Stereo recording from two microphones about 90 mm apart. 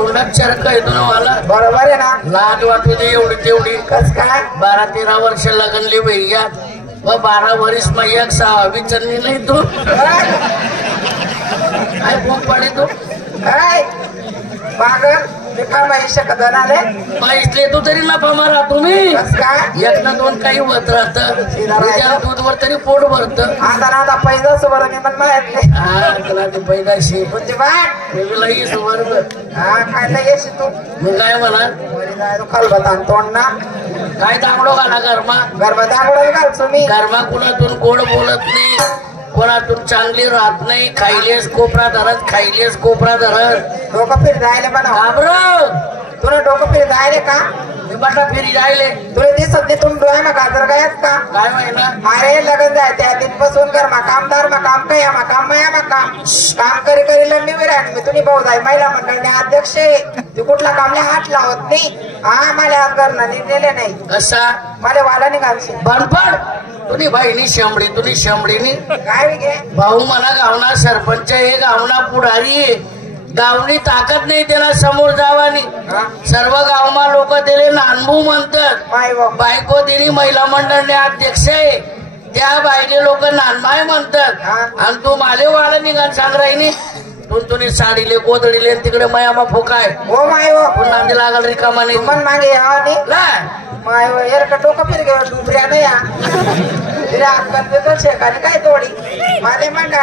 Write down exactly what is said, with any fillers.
चरक येतो ना मला बरोबर आहे ना लहान वाटू दे एवढी तेवढी कस काय बारा तेरा वर्ष लगनली भैया व बारा वर्ष मैया सहावी चलली नाही तू काय खूप पडे तू काय पागल ते का माहिती शकत आले माहितले तू तरी नफा मारा तुम्ही एक ना दोन काही होत राहत दूधवर तरी पोट भरत आता आता पैदास वर पण माहितले हा तुला ते पैदाशी म्हणजे बाय येस वर हा काय नाही येस तू मग काय म्हणा खाल बतान तोंड ना काय दांगडो घाला गरमा गरमा दांगडो घाल तुम्ही गरमा कुणातून गोड बोलत नाही कोणातून चांगली राहत नाही खायलेस कोपरा धरत खायलेस कोपरा धरत डोकं फिर जायले बना घाबरो तुला डोकं फिर जायले का मी बटा फिरी जायले तुला ते सध्या तुम डोळा ना गाजर गायत का काय महिना अरे लगन जाय त्या दिन बसून कर मा कामदार मा काम काय मा काम माया मा काम काम करी करी लंबी विराट मी तुम्ही भाऊ जाय महिला मंडळने अध्यक्ष तू कुठला कामले हात लावत नाही हा मला करणं नेले नाही कसा मला वाला निघालशी बनपड तुनी बाईनी शंभडी तुनी शंभडीनी काय भाऊ मला गावना सरपंच हे गावना पुढारी गावनी ताकद नाही त्याला समोर जावानी सर्व गावमा लोक त्याला नानभू म्हणतात बायको दिली महिला मंडळने अध्यक्ष आहे त्या बाईले लोक नानमाय म्हणतात आणि तू माले वाला निघाल सांग राहिनी तुम तुनी साडीले कोदडीले तिकडे मयामा फोकाय हो माय नांदी लागल रिकामा नाही मन मागे माय यार का डोकं फिर गयो डुबऱ्या नाही या तेरा अक्कल पे तो शेकाने काय तोडी माले मंडळ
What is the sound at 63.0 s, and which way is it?
Speech, 25° left (ahead or behind).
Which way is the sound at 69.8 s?
25° left (ahead or behind).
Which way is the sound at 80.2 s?
25° left (ahead or behind).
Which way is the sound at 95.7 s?
20° left (ahead or behind).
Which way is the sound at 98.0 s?
65° right (ahead or behind).